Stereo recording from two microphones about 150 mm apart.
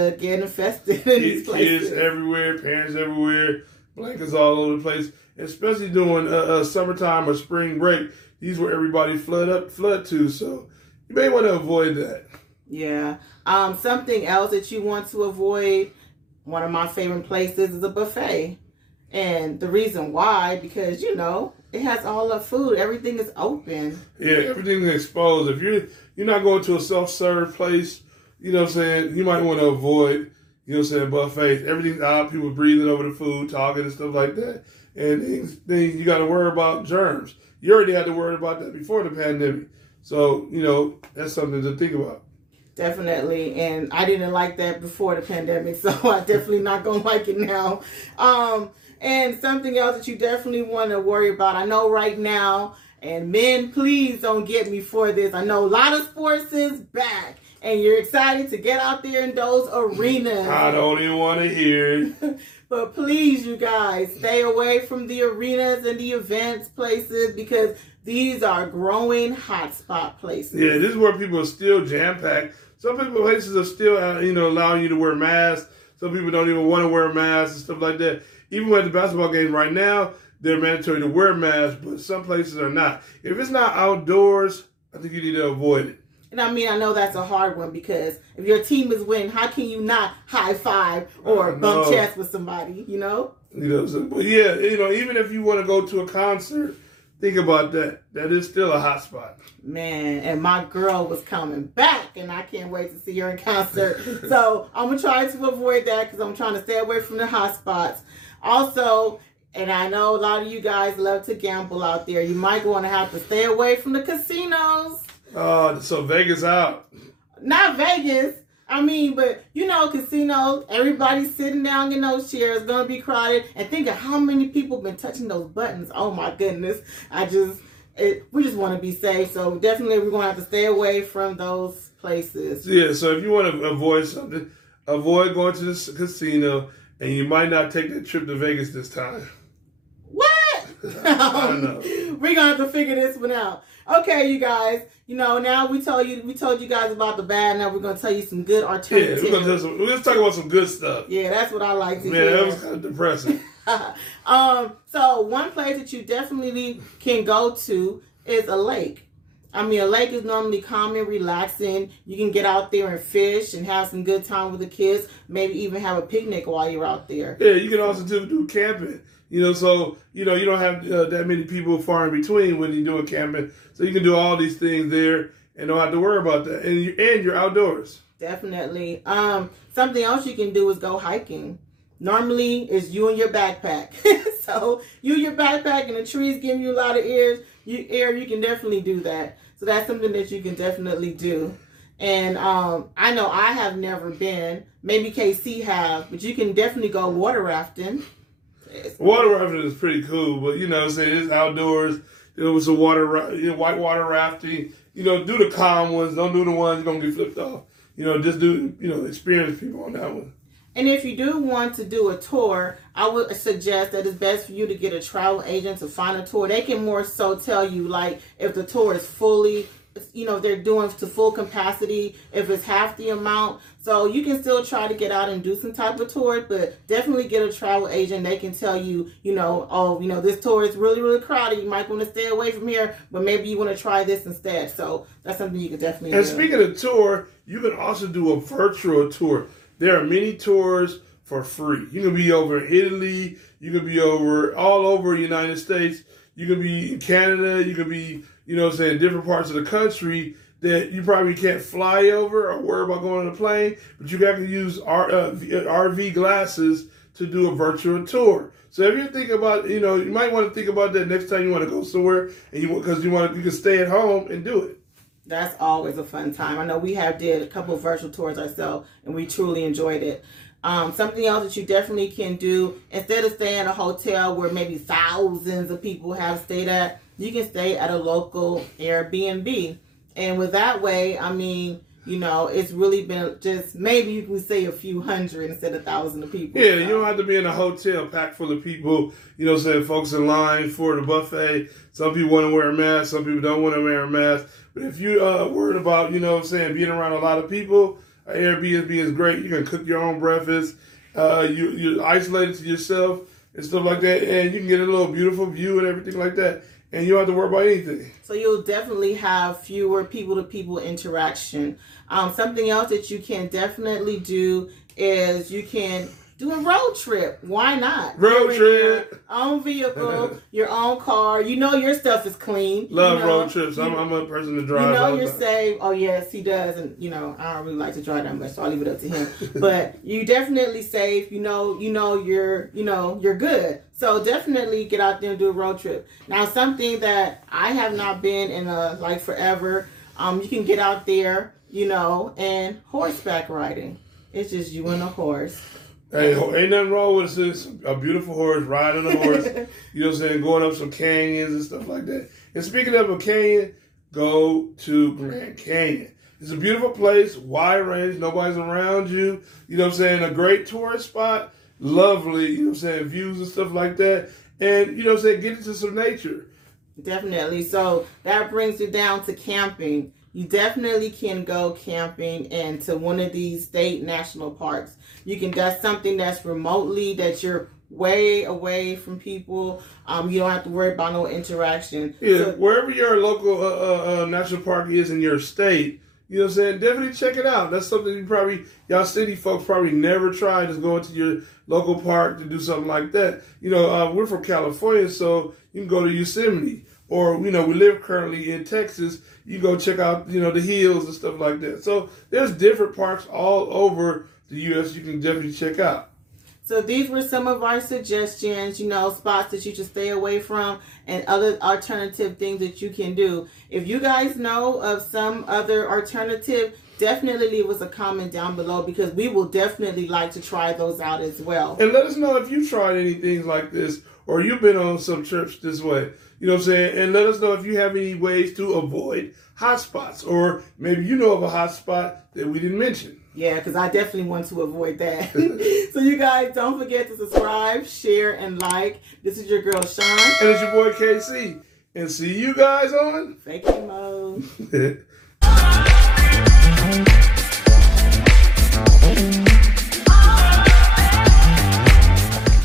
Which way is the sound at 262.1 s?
25° left (ahead or behind).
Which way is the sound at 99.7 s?
35° right (ahead or behind).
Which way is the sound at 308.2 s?
35° right (ahead or behind).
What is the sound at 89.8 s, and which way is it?
Speech, 30° right (ahead or behind).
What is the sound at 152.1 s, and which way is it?
Speech, 25° left (ahead or behind).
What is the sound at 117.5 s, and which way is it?
A woman's voice, 30° right (ahead or behind).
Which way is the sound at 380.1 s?
30° right (ahead or behind).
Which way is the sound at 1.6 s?
30° left (ahead or behind).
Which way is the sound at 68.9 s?
35° right (ahead or behind).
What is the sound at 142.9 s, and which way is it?
Speech, 35° right (ahead or behind).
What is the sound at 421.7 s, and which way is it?
Speech, 25° left (ahead or behind).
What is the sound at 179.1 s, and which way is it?
Speech, 30° right (ahead or behind).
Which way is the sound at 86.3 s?
35° right (ahead or behind).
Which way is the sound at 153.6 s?
35° right (ahead or behind).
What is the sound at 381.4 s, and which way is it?
Speech, 35° right (ahead or behind).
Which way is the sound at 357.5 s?
25° left (ahead or behind).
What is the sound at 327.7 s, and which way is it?
Speech, 30° right (ahead or behind).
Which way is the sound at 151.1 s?
35° right (ahead or behind).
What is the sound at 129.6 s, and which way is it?
Speech, 35° right (ahead or behind).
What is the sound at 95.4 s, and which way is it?
A man's voice, 25° left (ahead or behind).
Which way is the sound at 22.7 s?
35° right (ahead or behind).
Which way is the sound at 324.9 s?
30° right (ahead or behind).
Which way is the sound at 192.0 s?
30° right (ahead or behind).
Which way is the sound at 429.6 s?
25° left (ahead or behind).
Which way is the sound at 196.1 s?
30° right (ahead or behind).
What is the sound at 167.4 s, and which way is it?
A man's voice, 30° left (ahead or behind).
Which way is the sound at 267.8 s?
35° right (ahead or behind).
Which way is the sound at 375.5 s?
35° right (ahead or behind).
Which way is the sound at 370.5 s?
30° right (ahead or behind).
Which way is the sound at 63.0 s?
35° right (ahead or behind).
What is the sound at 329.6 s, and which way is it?
Speech, 30° right (ahead or behind).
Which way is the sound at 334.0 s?
30° right (ahead or behind).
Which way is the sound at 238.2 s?
25° left (ahead or behind).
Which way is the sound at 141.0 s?
30° right (ahead or behind).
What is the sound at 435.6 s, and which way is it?
Speech, 30° right (ahead or behind).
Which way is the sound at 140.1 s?
30° right (ahead or behind).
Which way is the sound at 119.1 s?
30° right (ahead or behind).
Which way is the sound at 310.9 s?
35° right (ahead or behind).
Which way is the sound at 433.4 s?
30° right (ahead or behind).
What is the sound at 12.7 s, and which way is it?
Speech, 35° right (ahead or behind).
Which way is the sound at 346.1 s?
30° left (ahead or behind).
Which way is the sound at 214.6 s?
35° right (ahead or behind).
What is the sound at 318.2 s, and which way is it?
Speech, 25° left (ahead or behind).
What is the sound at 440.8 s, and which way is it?
Speech, 20° left (ahead or behind).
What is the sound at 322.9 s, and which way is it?
Speech, 25° left (ahead or behind).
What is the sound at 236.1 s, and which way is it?
Speech, 25° left (ahead or behind).